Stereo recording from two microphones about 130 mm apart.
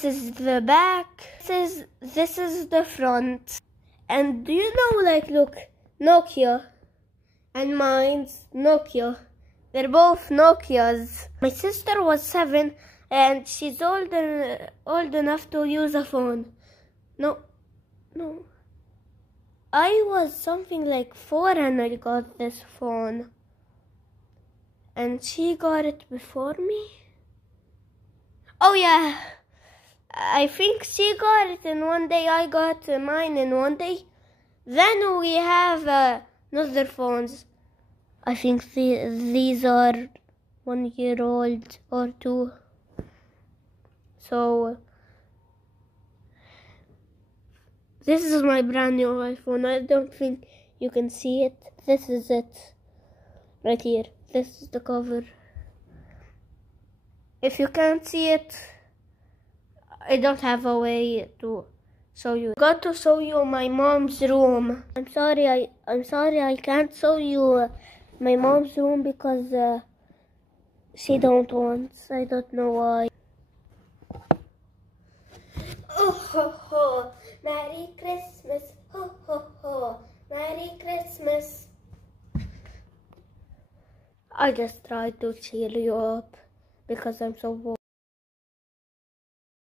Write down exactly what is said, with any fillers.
This is the back. This is, this is the front. And do you know, like, look, Nokia and mine's Nokia. They're both Nokias. My sister was seven and she's old, en old enough to use a phone. No, no. I was something like four and I got this phone. And she got it before me? Oh yeah, I think she got it in one day, I got mine in one day. Then we have uh, another phones. I think the, these are one year old or two. So, this is my brand new iPhone. I don't think you can see it. This is it. Right here. This is the cover. If you can't see it, I don't have a way to show you. I got to show you my mom's room. I'm sorry, I I'm sorry I can't show you uh, my mom's room because uh, she don't want. I don't know why. Oh ho ho! Merry Christmas! Ho ho ho! Merry Christmas! I just tried to cheer you up because I'm so bored.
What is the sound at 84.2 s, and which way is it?
A woman's voice, 10° left (ahead or behind).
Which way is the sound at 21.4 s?
5° right (ahead or behind).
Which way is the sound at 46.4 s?
Centre (ahead or behind).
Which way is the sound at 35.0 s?
15° left (ahead or behind).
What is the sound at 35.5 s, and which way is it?
A child's voice, centre (ahead or behind).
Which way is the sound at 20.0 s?
25° left (ahead or behind).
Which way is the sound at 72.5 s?
10° right (ahead or behind).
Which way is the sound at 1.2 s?
Centre (ahead or behind).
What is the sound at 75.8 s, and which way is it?
Speech, 60° left (ahead or behind).